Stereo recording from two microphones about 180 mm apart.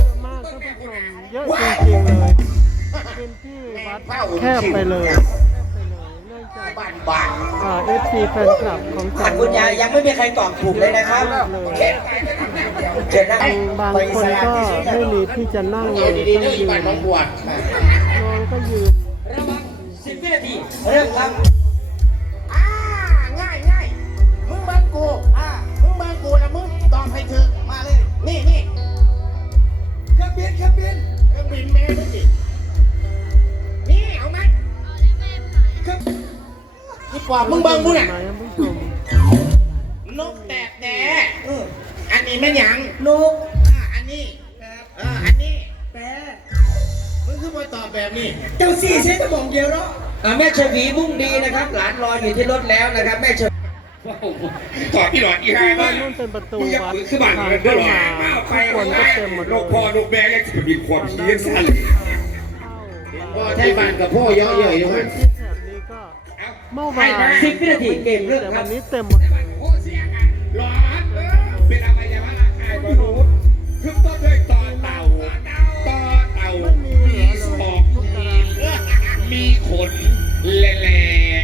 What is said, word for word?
มากท่านผู้ชมเยอะจริงๆเลยเป็นที่วัดแคบไปเลยเนื่องจากเอฟซีแฟนคลับของสาวคุณยายยังไม่มีใครตอบถูกเลยนะครับบางคนก็ไม่มีที่จะนั่งเลยต้องยืนน้องก็ยืนระวังสิบวินาทีเริ่มครับอ่าง่ายง่ายมึงเบิ้งกูอ่ามึงเบิ้งกูแล้วมึงตอบให้ถึงมาเลยนี่นี่เครื่องบินเครื่องบินเครื่องบินแม่ไม่ติดนี่เอาไหมเครื่องนี่ปอบมึงเบิ้งกูน่ะนกแตกแน่อันนี้ไม่หยังนกอันนี้เอออันนี้แปะมึงคือมาตอบแบบนี้เจ้าสี่ใช้สมองเดียวเนาะแม่ชวีบุ้งดีนะครับหลานรออยู่ที่รถแล้วนะครับแม่ชตอบพี่หลอดอีห้าบ้านนู่นเป็นประตูวัดคือบ้านเดินมาทุกคนก็เต็มหมดเลยลูกพ่อลูกแม่ยังจะมีความเชี่ยวชาญพ่อไทยบ้านกับพ่อเยอะๆอยู่ที่แถบนี้ก็เมื่อวานสิบวินาทีเกมเรื่องครับวันนี้เต็มหมดหลอดเป็นอะไรอย่างว่าใครก็รู้คือต้นด้วยต่อเต่าต่อเต่ามีสมองมีขนแหล่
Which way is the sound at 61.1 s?
75° left (ahead or behind).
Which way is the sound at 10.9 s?
15° left (ahead or behind).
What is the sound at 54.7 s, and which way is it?
A woman's voice, 85° left.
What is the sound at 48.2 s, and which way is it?
A woman's voice, 35° left (ahead or behind).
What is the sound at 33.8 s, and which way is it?
Music, 70° left (ahead or behind).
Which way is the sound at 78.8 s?
90° left.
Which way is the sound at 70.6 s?
90° left.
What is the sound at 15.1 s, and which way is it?
Speech, 15° right (ahead or behind).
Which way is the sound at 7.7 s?
5° right (ahead or behind).